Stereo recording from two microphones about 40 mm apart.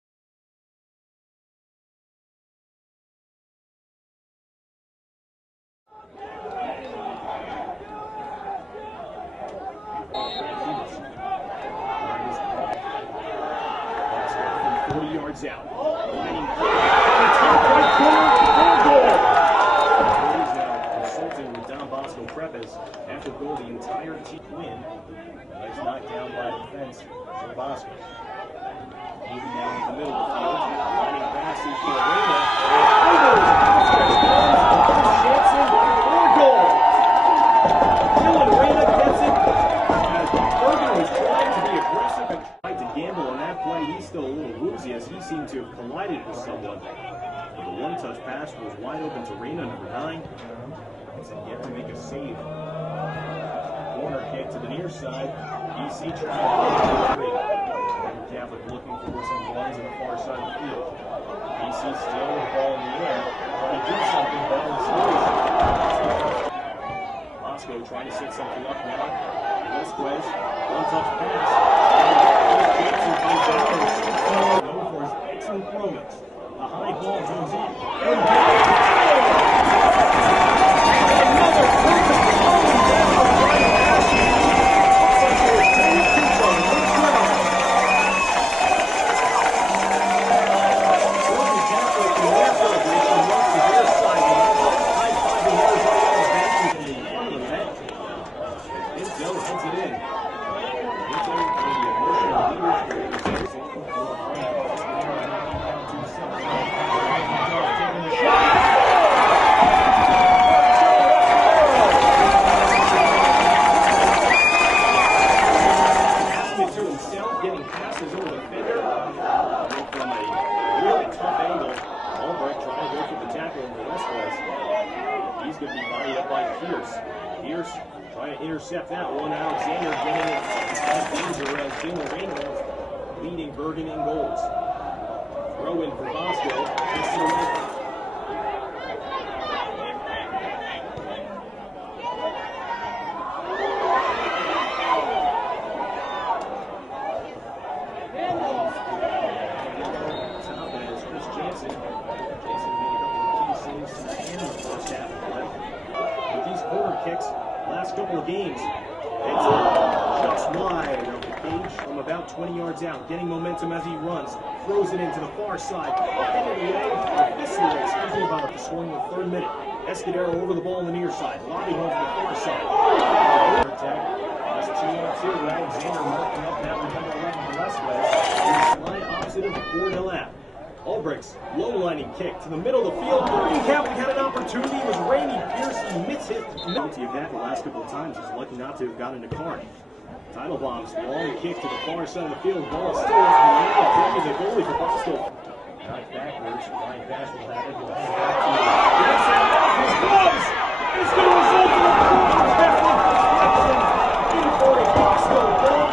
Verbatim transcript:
forty yards out. Winning top right corner, goal. He's now consulting with Don Bosco Prepes after goal. The entire team win. He's knocked down by the defense for Bosco. Moving down in the middle of the field, running passes for Arena. Jansen for goal. Dylan Arena gets it as Bergen was trying to be aggressive and tried to gamble on that play. He's still a little woozy as he seemed to have collided with someone. But the one-touch pass was wide open to Reyna, number nine. It's yet to make a save. Corner kick to the near side. E C trying to Catholic looking for some runs on the far side of the field. E C still with the ball in the air, trying to do something, ball is loose. Bosco trying to set something up now. Vasquez, one-touch pass. Jansen comes down and shoots it over for his excellent performance. The high ball comes in. Another perfect ball and down the right pass. Looks like they're saying it's on the ground. Bergen Catholic in their celebration runs to their sideline, high-fiving everybody on the bench in front of the net. Izzo heads it in. Izzo, the emotional leadership. Taking the shot. Passing it to himself, getting passes over the defender. From a really tough angle. Albrecht trying to go for the tackle into Vasquez. He's going to be bodied up by Pierce. Pierce trying to intercept that one. Alexander getting it as danger as Dylan Reyna leading Bergen in goals. Throw in for Bosco. Kicks last couple of games. It's just wide of the cage from about twenty yards out, getting momentum as he runs, throws it into the far side, up into the leg, eviscerates, thinking about it, scoring the third minute. Escudero over the ball on the near side, lobby home to the far side. Attack, that's two on two. Alexander marking up now with number eleven Vasquez. Line opposite of Bordelap. Albrecht's low-lining kick to the middle of the field. Bergen Catholic had an opportunity. It was Randy Pierce. He mishit. Guilty of that the last couple of times. He's lucky not to have gotten into Carney. Teitelbaum's long kick to the far side of the field. Ball still up in the air. Bergen, the goalie for Bosco. Knocked backwards. Ryan Bash will have it. He'll hang back to it. His gloves! It's going to result in a Catholic deflection in for Bosco.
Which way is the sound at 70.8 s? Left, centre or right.
Centre.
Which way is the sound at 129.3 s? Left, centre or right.
Centre.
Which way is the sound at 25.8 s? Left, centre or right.
Centre.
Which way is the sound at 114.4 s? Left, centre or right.
Centre.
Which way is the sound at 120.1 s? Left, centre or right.
Centre.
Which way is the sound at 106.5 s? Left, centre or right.
Centre.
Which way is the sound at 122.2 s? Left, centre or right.
Centre.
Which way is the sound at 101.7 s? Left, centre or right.
Centre.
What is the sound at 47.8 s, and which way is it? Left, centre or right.
A man's voice, centre.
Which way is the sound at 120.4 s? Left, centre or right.
Centre.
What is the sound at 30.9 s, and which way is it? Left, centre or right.
Chatter, centre.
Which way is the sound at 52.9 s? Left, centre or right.
Left.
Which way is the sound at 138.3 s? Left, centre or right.
Centre.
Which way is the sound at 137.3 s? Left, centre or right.
Centre.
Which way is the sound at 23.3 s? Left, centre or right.
Centre.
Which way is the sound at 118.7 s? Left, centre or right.
Centre.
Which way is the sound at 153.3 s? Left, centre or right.
Centre.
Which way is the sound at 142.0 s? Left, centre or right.
Centre.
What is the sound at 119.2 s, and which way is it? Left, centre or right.
Crowd, left.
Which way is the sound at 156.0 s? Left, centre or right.
Centre.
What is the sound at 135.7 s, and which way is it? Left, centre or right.
Speech, centre.